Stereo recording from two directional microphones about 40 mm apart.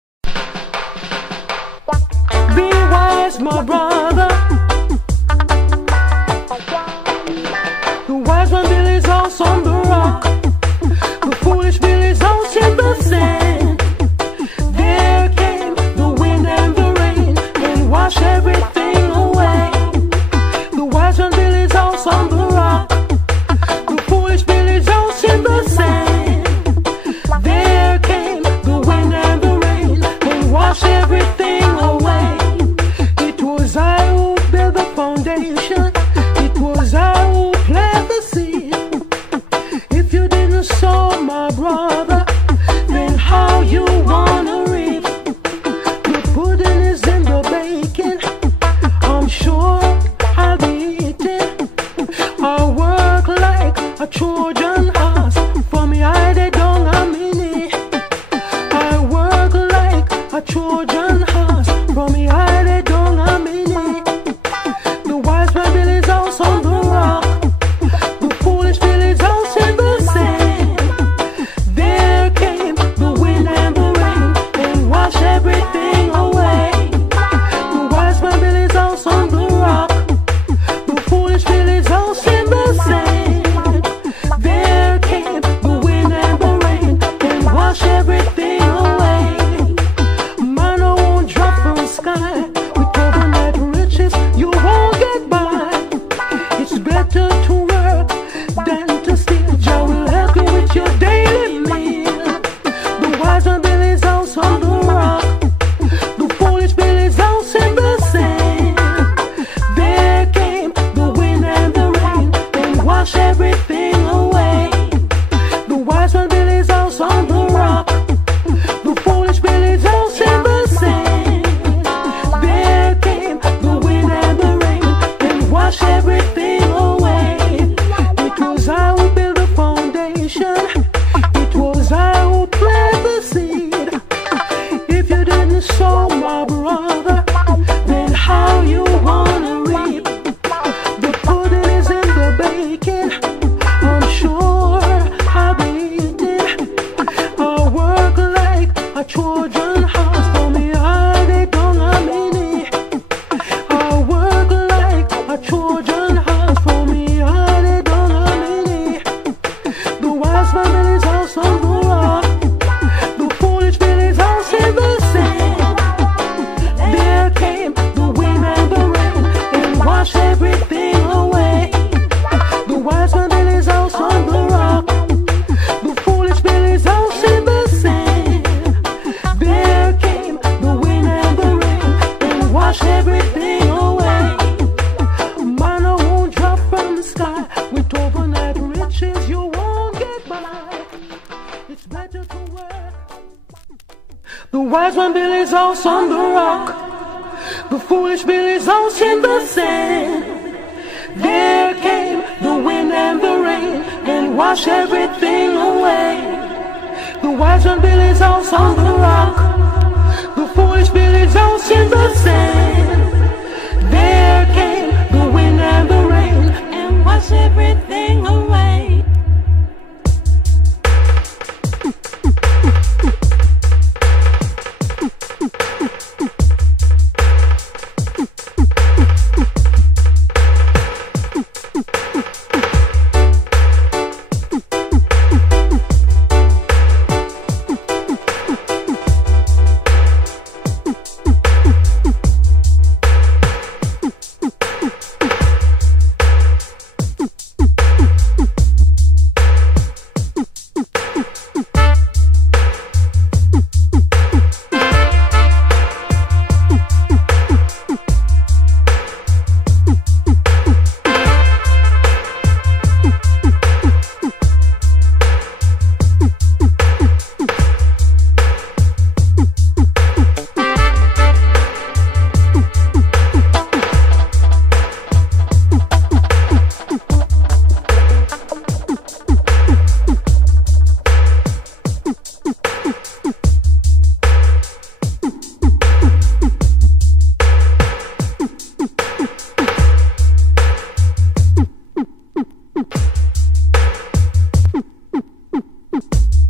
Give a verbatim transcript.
Be wise, my brother. The wise man built his house on the rock. The foolish built his house in the sand. There came the wind and the rain and washed everything away. The wise man built his house on the rock. The foolish built his house in the sand. There came the wind and the rain and washed everything away. It was I who built the foundation. It was I who planted the seed. If you didn't sow, my brother, then how you wanna reap? The pudding is in the baking. I'm sure I'll be eating. I work like a Trojan horse. For me, I they don't have me. I work like a Trojan horse. For me, I they don't have me. The wise man built his house on the rock. The foolish built his house in the sand. There came the wind and the rain and washed everything away. The wise man built his house on the rock. The foolish built his house in the sand. There came the wind and the rain and washed everything away. Manna won't drop from the sky. With covenant riches you won't get by. It's better to work than to steal. Jah will help you with your daily meal. The wise man built his house on the rock. The foolish built his house in the sand. There came the wind and the rain and washed everything away. The wise man built his house on the rock. The foolish built his house in the sand. There came the wind and the rain and washed everything away. It was I who built the foundation. It was I who planted the seed. If you didn't sow, my brother, then how you wanna reap? The pudding is in the baking. I'm sure I'll be eating. I work like a Trojan horse. For me, I they don't have me. I work like a Trojan horse. For me, I they don't have me. The wise man built his house on the rock. The foolish built his house in the sand. There came the wind and the rain and washed everything away. The wise man built his house on the rock. The foolish built his house in the sand. There came the wind and the rain and washed everything away. Manna won't drop from the sky. With overnight riches you won't get by. It's better to work. The wise man built his house on the rock. The foolish built his house in the sand. There came the wind and the rain and washed everything away. The wise man built his house on the rock. The foolish built his house in the sand. There came the wind and the rain and washed everything away.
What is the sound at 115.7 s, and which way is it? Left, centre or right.
Music, right.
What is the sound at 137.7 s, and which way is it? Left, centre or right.
Music, right.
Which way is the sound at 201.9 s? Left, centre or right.
Right.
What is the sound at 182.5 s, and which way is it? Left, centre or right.
Music, right.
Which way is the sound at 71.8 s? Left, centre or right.
Right.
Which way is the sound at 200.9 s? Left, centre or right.
Right.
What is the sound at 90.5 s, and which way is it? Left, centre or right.
Music, right.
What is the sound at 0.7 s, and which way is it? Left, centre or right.
Music, right.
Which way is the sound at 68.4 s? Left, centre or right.
Right.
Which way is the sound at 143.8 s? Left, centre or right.
Right.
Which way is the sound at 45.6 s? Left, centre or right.
Right.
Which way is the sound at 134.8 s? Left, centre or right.
Right.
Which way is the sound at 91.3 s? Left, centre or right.
Right.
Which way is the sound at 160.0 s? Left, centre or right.
Right.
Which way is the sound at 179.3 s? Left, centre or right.
Right.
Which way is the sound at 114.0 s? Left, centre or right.
Right.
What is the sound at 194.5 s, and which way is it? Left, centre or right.
Music, right.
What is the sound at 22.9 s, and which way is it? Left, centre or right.
Music, right.